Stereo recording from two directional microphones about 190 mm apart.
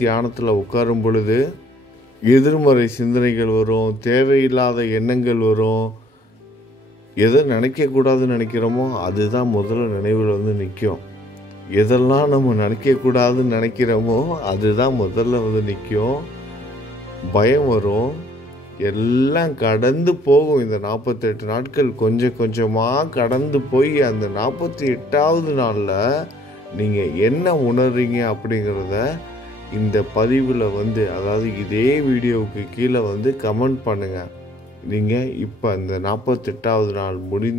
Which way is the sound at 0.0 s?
15° left (ahead or behind).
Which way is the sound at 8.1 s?
10° left (ahead or behind).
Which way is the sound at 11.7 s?
10° left (ahead or behind).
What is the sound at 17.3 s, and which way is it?
Speech, 15° left (ahead or behind).